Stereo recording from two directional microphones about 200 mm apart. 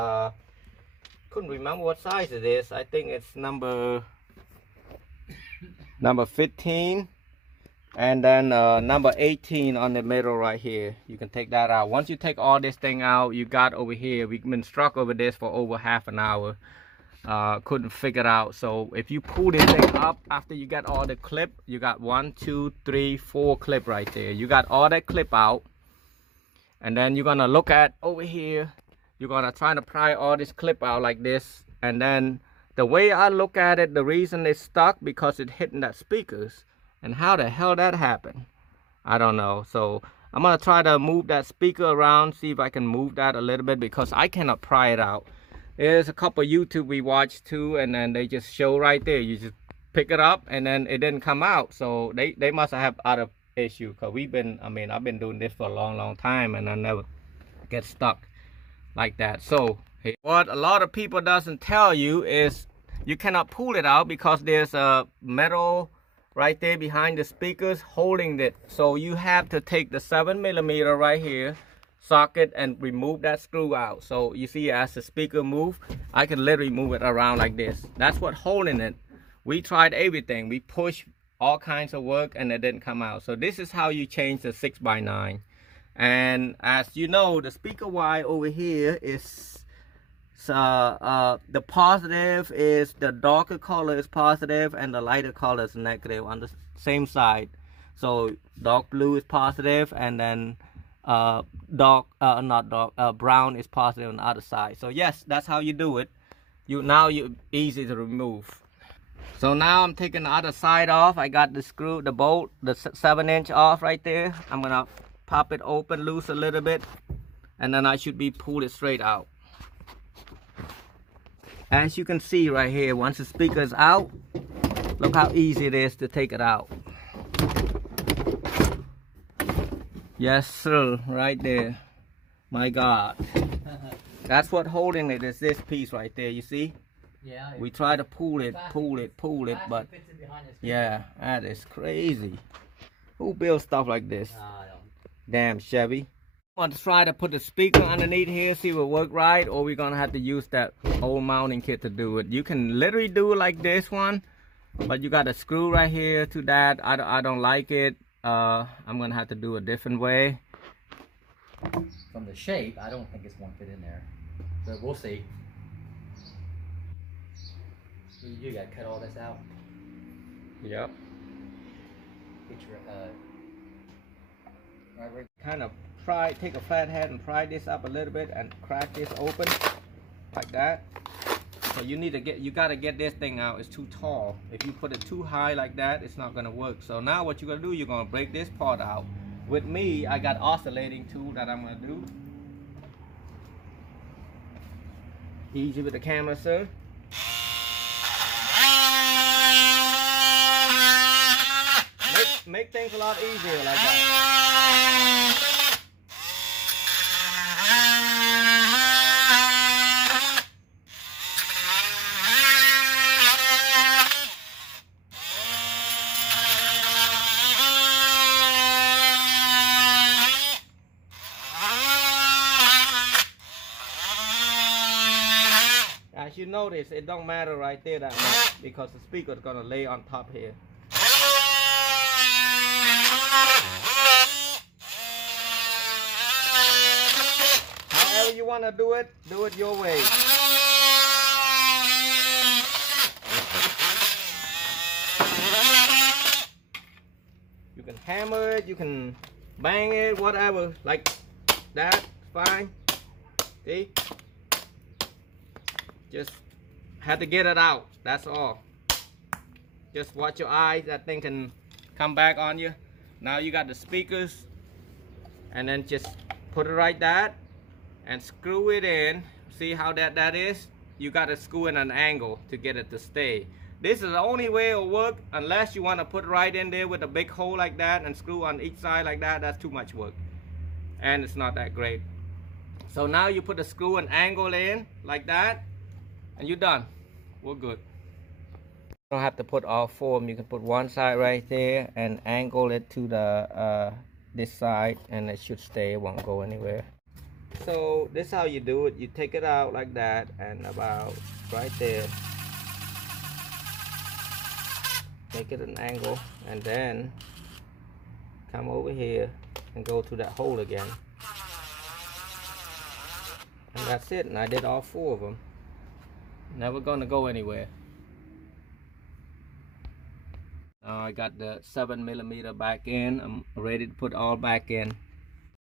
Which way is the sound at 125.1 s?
20° right (ahead or behind).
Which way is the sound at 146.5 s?
25° left (ahead or behind).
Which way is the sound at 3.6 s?
10° right (ahead or behind).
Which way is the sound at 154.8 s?
15° left (ahead or behind).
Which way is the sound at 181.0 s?
5° left (ahead or behind).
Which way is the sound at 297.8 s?
35° right (ahead or behind).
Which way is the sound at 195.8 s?
35° right (ahead or behind).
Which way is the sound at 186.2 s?
30° right (ahead or behind).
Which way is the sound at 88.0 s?
5° right (ahead or behind).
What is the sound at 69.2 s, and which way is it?
Speech, 5° right (ahead or behind).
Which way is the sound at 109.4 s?
25° right (ahead or behind).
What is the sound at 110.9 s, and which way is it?
Speech, 5° right (ahead or behind).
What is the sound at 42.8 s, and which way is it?
Speech, 30° right (ahead or behind).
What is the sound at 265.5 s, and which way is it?
Speech, 55° right (ahead or behind).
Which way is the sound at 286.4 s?
60° right (ahead or behind).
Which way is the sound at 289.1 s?
5° right (ahead or behind).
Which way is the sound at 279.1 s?
55° right (ahead or behind).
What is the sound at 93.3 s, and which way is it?
Speech, 20° right (ahead or behind).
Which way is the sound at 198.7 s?
10° right (ahead or behind).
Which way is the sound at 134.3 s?
15° right (ahead or behind).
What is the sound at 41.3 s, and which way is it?
Speech, 20° right (ahead or behind).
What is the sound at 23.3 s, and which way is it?
Speech, 20° right (ahead or behind).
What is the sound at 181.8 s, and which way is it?
Speech, 30° right (ahead or behind).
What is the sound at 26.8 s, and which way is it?
Speech, 20° right (ahead or behind).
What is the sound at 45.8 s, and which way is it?
Speech, 15° right (ahead or behind).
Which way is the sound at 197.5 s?
10° right (ahead or behind).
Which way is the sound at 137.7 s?
20° right (ahead or behind).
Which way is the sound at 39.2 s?
30° right (ahead or behind).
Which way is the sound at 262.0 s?
65° right (ahead or behind).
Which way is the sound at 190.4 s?
65° right (ahead or behind).